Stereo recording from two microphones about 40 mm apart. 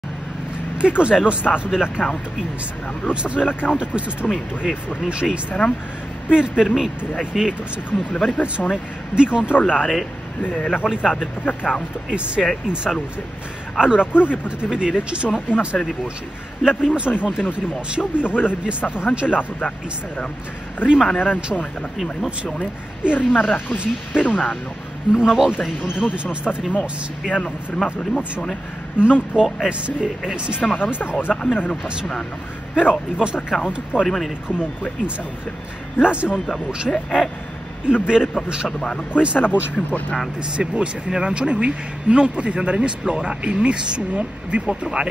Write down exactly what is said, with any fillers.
Che cos'è lo stato dell'account Instagram? Lo stato dell'account è questo strumento che fornisce Instagram per permettere ai creators e comunque alle varie persone di controllare eh, la qualità del proprio account e se è in salute. Allora, quello che potete vedere, ci sono una serie di voci. La prima sono i contenuti rimossi, ovvero quello che vi è stato cancellato da Instagram. Rimane arancione dalla prima rimozione e rimarrà così per un anno. Una volta che i contenuti sono stati rimossi e hanno confermato la rimozione, non può essere eh, sistemata questa cosa a meno che non passi un anno. Però il vostro account può rimanere comunque in salute. La seconda voce è il vero e proprio shadow ban. Questa è la voce più importante. Se voi siete in arancione qui, non potete andare in Esplora e nessuno vi può trovare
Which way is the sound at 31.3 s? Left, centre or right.
Left.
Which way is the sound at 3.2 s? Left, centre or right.
Right.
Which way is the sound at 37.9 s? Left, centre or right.
Right.